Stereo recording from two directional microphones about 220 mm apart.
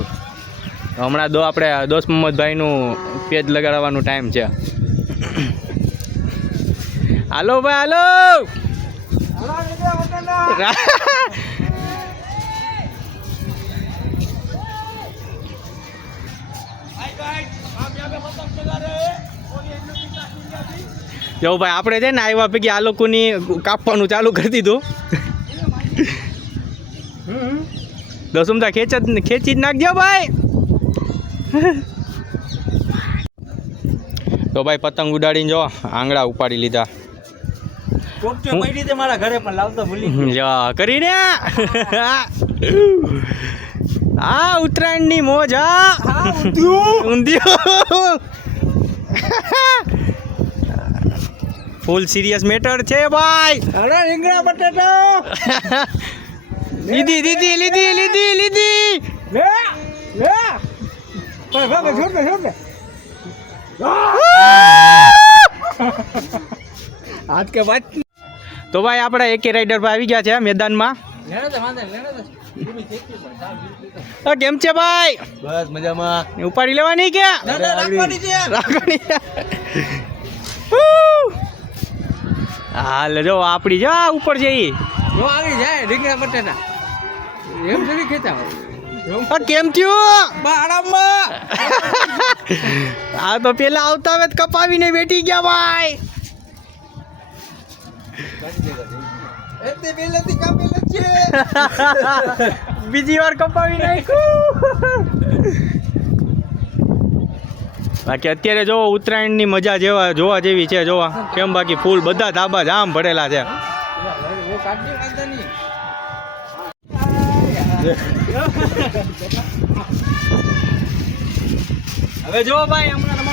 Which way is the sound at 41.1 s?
10° left (ahead or behind).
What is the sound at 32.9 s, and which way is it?
Honk, 55° right (ahead or behind).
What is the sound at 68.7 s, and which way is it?
Speech, centre (ahead or behind).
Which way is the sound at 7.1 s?
5° left (ahead or behind).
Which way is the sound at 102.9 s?
Centre (ahead or behind).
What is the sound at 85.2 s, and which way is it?
A man's voice, 40° left (ahead or behind).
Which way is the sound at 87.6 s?
45° left (ahead or behind).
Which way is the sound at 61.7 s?
30° right (ahead or behind).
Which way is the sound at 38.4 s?
Centre (ahead or behind).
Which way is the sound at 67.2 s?
35° right (ahead or behind).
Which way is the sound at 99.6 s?
40° left (ahead or behind).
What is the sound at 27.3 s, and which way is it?
Chicken, 55° right (ahead or behind).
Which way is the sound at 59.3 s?
35° right (ahead or behind).